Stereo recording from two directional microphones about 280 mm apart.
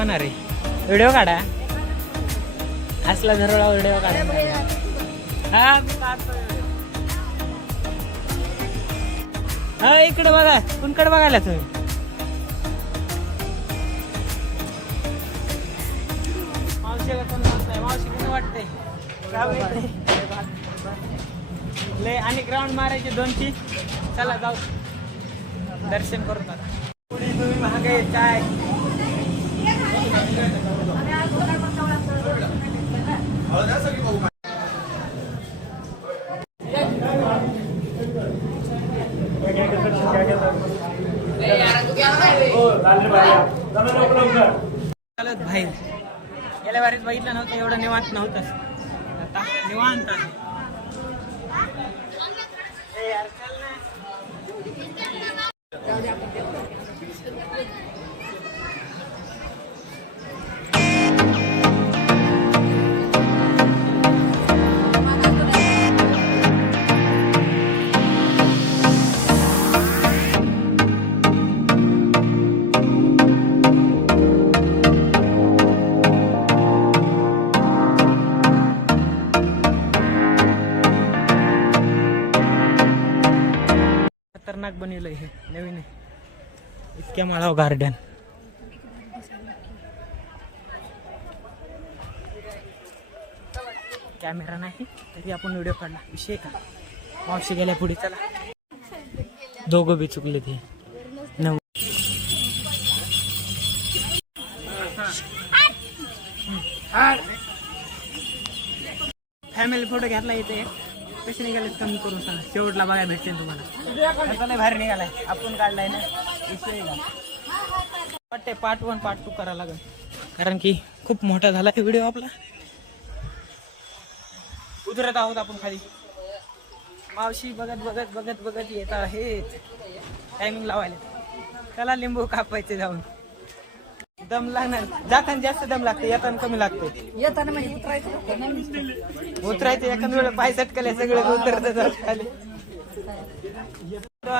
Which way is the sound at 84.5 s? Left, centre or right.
Centre.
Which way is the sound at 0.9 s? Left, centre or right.
Centre.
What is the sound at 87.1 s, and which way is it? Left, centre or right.
A man's voice, right.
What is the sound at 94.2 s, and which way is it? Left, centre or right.
Speech, centre.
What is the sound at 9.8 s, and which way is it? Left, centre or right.
Speech, centre.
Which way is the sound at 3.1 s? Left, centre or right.
Centre.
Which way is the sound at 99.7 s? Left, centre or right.
Centre.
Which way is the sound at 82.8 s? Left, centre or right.
Left.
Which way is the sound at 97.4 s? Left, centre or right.
Centre.